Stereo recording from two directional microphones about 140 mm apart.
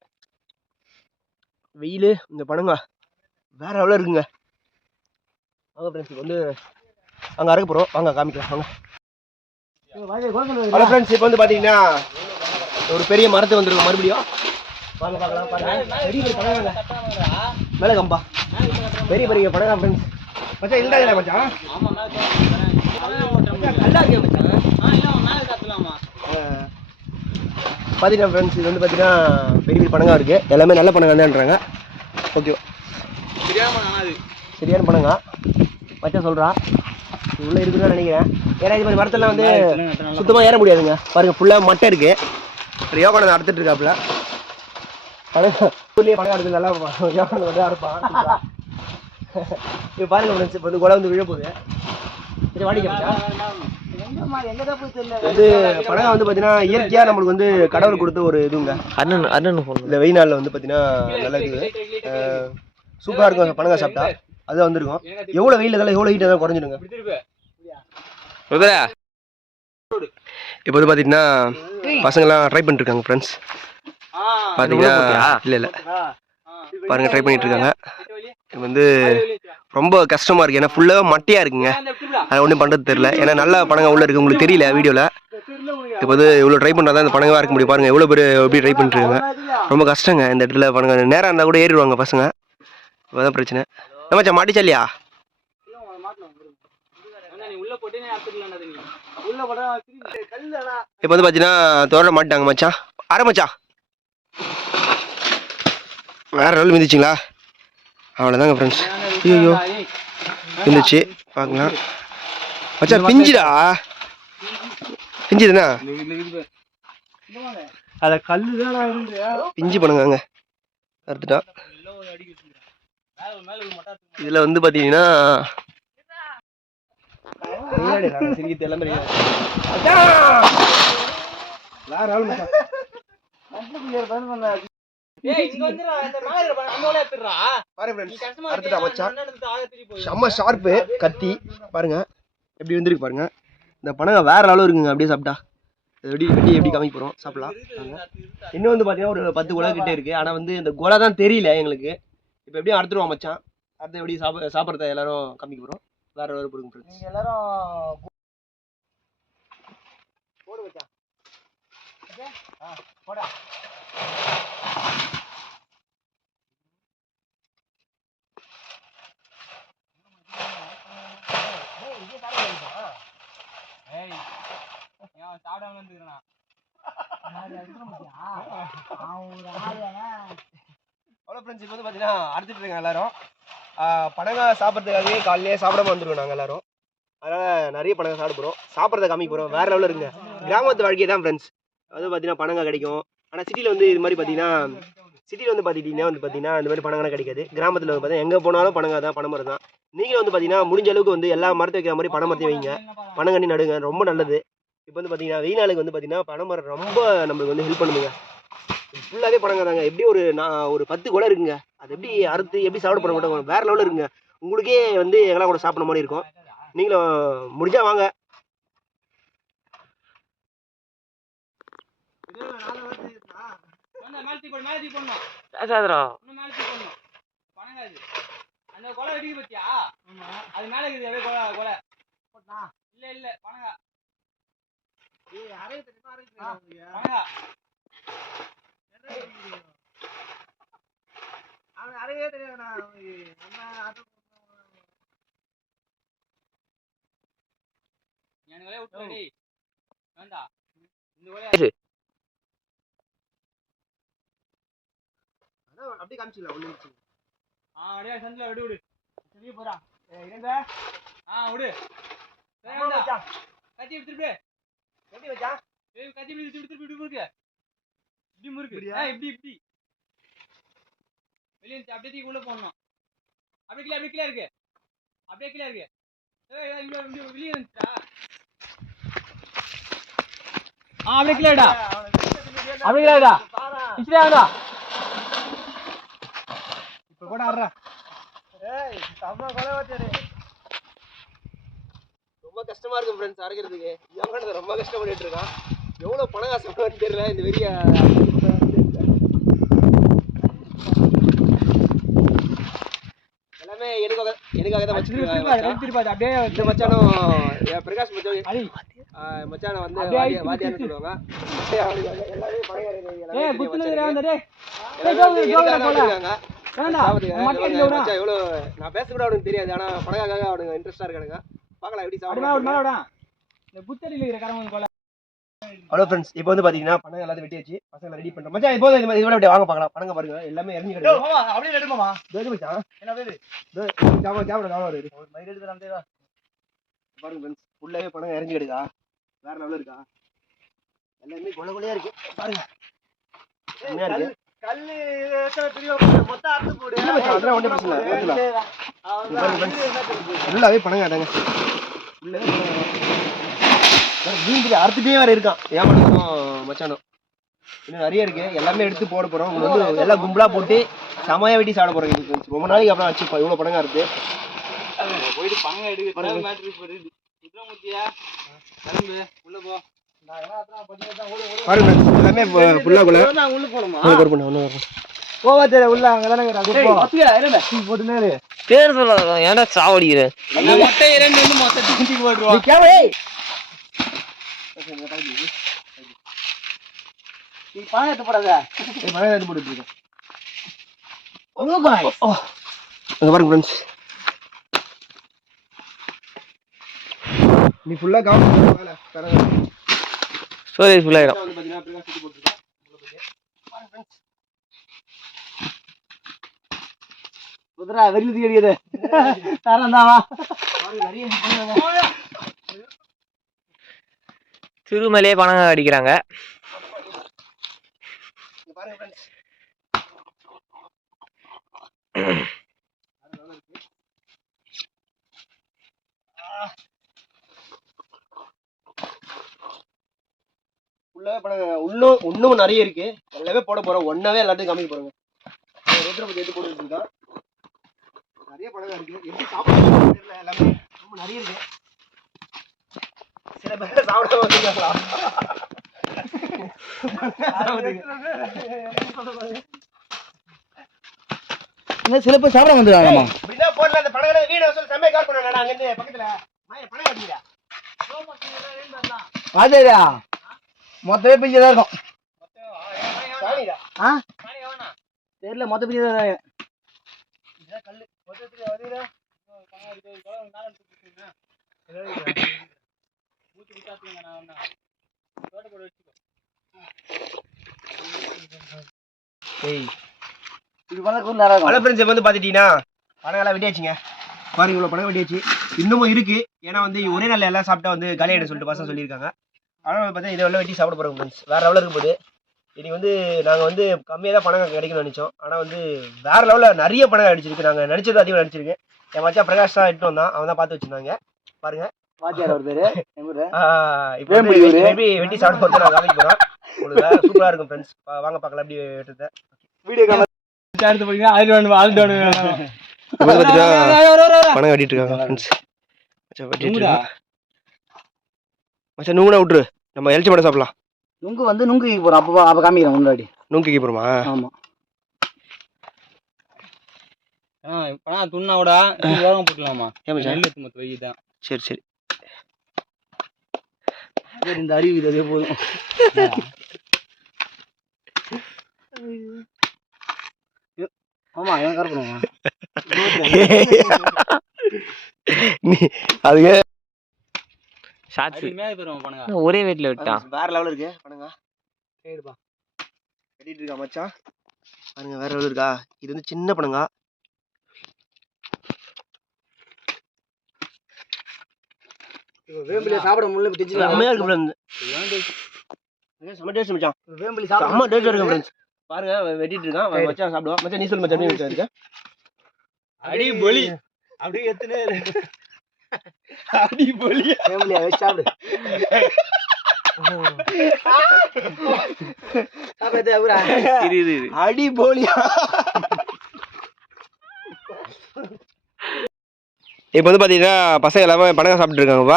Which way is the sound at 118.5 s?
15° left (ahead or behind).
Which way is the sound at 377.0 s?
50° right (ahead or behind).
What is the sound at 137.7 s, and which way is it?
Speech, 5° left (ahead or behind).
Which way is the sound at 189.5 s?
Centre (ahead or behind).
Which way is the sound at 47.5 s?
10° right (ahead or behind).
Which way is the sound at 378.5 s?
Centre (ahead or behind).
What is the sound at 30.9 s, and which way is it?
Speech, 85° left.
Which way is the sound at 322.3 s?
30° left (ahead or behind).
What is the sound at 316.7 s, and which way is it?
Speech, 20° left (ahead or behind).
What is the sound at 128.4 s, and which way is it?
Speech, 45° left (ahead or behind).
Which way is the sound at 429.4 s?
45° right (ahead or behind).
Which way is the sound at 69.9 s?
Centre (ahead or behind).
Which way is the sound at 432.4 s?
10° left (ahead or behind).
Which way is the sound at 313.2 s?
15° left (ahead or behind).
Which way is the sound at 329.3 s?
35° left (ahead or behind).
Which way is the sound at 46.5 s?
10° right (ahead or behind).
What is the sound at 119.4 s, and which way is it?
Speech, centre (ahead or behind).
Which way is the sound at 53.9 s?
10° left (ahead or behind).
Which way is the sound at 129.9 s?
45° left (ahead or behind).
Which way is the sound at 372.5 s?
80° left.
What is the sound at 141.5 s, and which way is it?
Speech, 10° left (ahead or behind).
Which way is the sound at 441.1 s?
30° right (ahead or behind).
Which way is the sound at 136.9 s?
15° left (ahead or behind).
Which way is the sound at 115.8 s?
15° left (ahead or behind).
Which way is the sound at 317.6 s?
20° left (ahead or behind).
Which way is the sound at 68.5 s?
Centre (ahead or behind).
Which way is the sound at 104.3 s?
40° left (ahead or behind).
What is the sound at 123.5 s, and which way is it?
Speech, 35° left (ahead or behind).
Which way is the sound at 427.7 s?
55° right (ahead or behind).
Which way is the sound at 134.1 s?
20° left (ahead or behind).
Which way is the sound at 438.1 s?
65° right (ahead or behind).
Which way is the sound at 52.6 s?
10° right (ahead or behind).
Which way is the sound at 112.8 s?
Centre (ahead or behind).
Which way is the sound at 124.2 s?
5° right (ahead or behind).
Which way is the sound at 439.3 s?
20° left (ahead or behind).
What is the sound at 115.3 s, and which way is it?
Speech, centre (ahead or behind).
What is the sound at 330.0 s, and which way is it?
Speech, 5° left (ahead or behind).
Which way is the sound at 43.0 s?
25° right (ahead or behind).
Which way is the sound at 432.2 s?
Centre (ahead or behind).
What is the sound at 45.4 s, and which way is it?
Speech, 45° right (ahead or behind).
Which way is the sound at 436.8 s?
70° right (ahead or behind).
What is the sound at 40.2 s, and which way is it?
Speech, 40° right (ahead or behind).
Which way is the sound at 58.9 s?
Centre (ahead or behind).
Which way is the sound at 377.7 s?
15° right (ahead or behind).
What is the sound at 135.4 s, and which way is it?
Speech, 35° left (ahead or behind).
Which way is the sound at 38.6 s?
15° right (ahead or behind).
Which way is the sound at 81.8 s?
20° right (ahead or behind).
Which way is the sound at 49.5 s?
25° right (ahead or behind).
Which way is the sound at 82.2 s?
Centre (ahead or behind).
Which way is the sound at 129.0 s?
5° left (ahead or behind).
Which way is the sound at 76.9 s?
5° right (ahead or behind).